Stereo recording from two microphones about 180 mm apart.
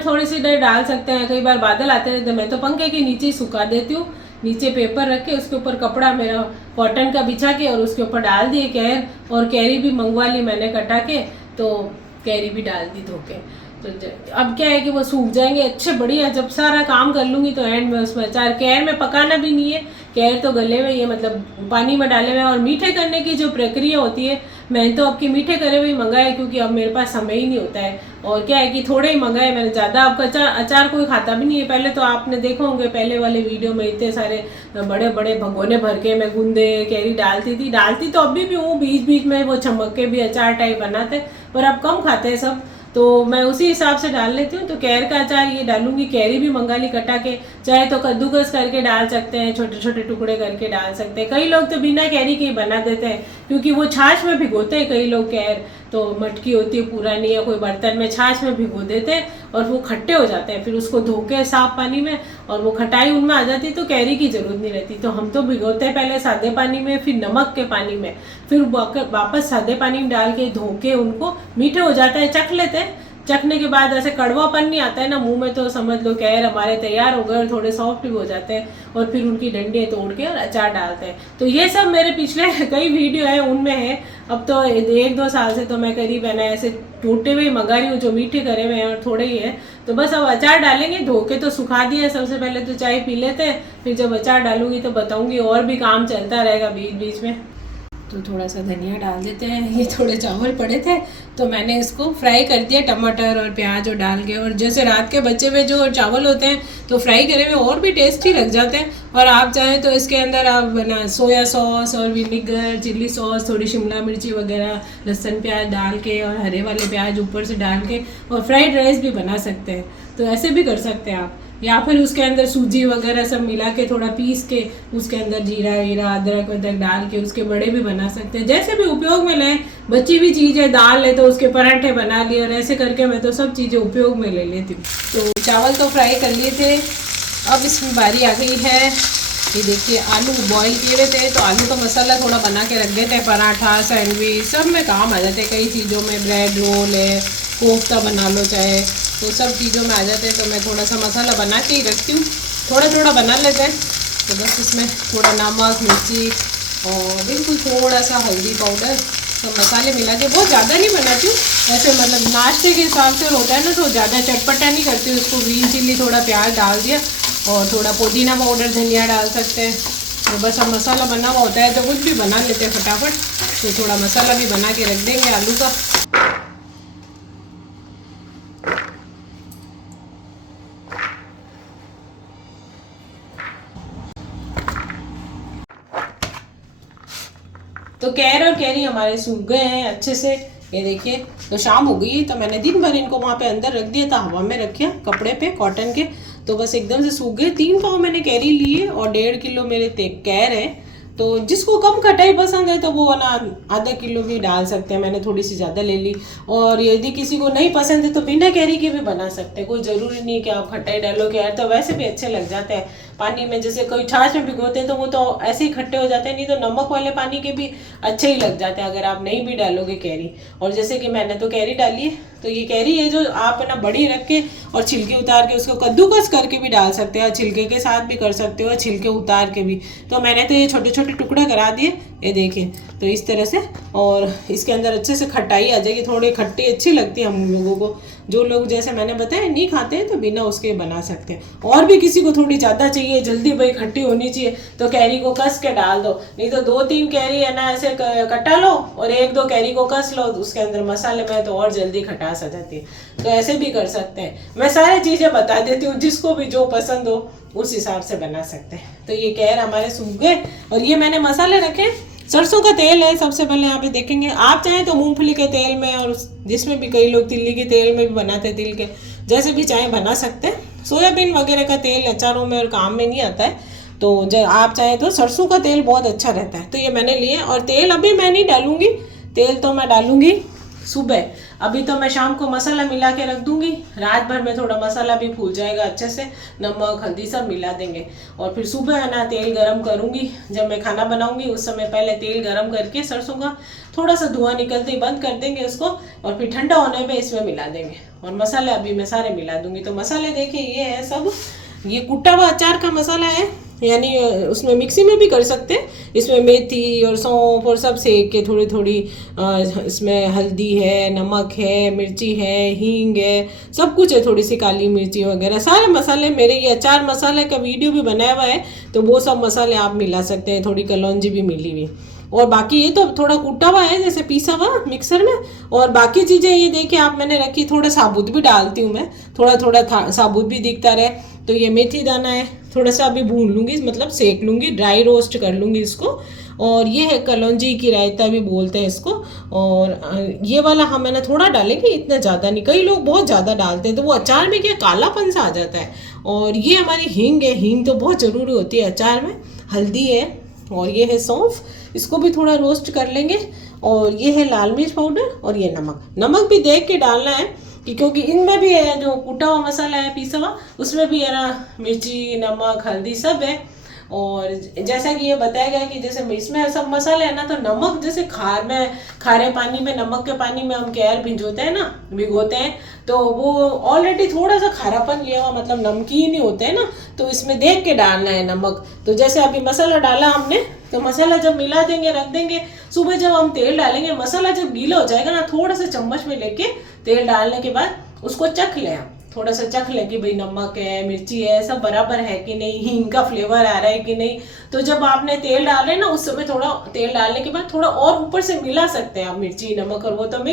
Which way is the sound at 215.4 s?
5° right (ahead or behind).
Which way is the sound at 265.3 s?
40° right (ahead or behind).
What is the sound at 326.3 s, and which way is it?
Music, 50° right (ahead or behind).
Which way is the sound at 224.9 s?
65° right (ahead or behind).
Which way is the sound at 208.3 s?
5° right (ahead or behind).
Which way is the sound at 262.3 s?
45° right (ahead or behind).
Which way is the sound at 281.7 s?
5° right (ahead or behind).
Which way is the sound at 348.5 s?
40° right (ahead or behind).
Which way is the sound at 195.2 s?
55° right (ahead or behind).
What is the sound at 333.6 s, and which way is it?
A woman's voice, 45° right (ahead or behind).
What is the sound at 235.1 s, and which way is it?
Speech, 60° right (ahead or behind).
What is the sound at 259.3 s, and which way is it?
A woman's voice, centre (ahead or behind).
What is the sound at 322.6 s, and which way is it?
Music, 50° right (ahead or behind).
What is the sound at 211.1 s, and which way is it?
Speech, 5° right (ahead or behind).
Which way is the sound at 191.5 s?
60° right (ahead or behind).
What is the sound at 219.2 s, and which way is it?
A woman's voice, centre (ahead or behind).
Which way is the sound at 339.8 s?
40° right (ahead or behind).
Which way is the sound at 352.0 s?
50° right (ahead or behind).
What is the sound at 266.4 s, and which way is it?
Speech, 45° right (ahead or behind).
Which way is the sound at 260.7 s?
70° right (ahead or behind).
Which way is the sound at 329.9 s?
50° right (ahead or behind).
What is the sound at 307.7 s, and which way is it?
Music, 45° right (ahead or behind).